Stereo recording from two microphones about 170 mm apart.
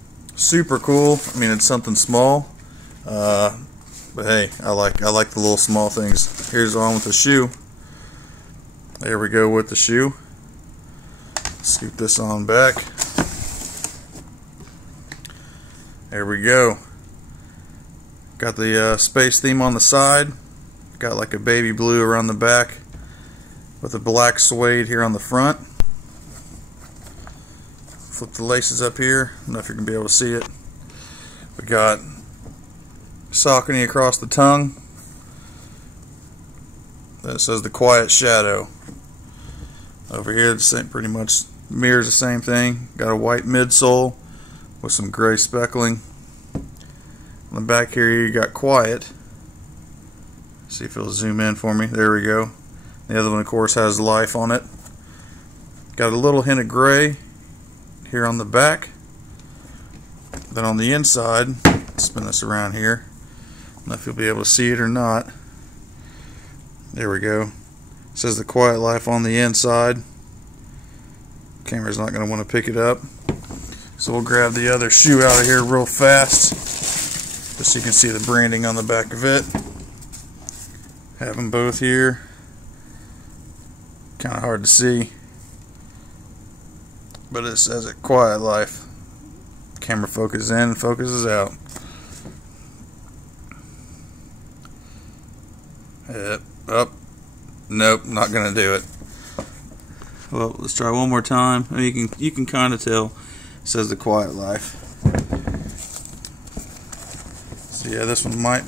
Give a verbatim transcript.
super cool. I mean, it's something small, uh, but hey, I like I like the little small things. Here's on with the shoe. There we go with the shoe. Scoot this on back. There we go. Got the uh, space theme on the side. Got like a baby blue around the back with a black suede here on the front. Flip the laces up here. I don't know if you're going to be able to see it. We got Saucony across the tongue. That says the Quiet Shadow. Over here, the same, pretty much mirrors the same thing. Got a white midsole with some gray speckling. On the back here, you got Quiet. See if it'll zoom in for me. There we go. The other one, of course, has Life on it. Got a little hint of gray here on the back. Then on the inside, spin this around here. I don't know if you'll be able to see it or not. There we go. It says the Quiet Life on the inside. Camera's not going to want to pick it up. So we'll grab the other shoe out of here real fast, just so you can see the branding on the back of it. Have them both here. Kind of hard to see, but it says it Quiet Life. Camera focuses in and focuses out. Yep. Up. Nope, not gonna do it. Well, let's try one more time. I mean, you can you can kind of tell. It says the Quiet Life. So yeah, this one might be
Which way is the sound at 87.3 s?
5° left (ahead or behind).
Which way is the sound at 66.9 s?
5° left (ahead or behind).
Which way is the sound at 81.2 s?
10° left (ahead or behind).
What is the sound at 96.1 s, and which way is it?
Speech, 5° left (ahead or behind).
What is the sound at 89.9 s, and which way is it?
Speech, 10° left (ahead or behind).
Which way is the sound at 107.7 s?
15° left (ahead or behind).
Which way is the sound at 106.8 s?
15° left (ahead or behind).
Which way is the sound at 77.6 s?
15° left (ahead or behind).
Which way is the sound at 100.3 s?
5° left (ahead or behind).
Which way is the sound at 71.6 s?
5° left (ahead or behind).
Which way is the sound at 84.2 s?
5° left (ahead or behind).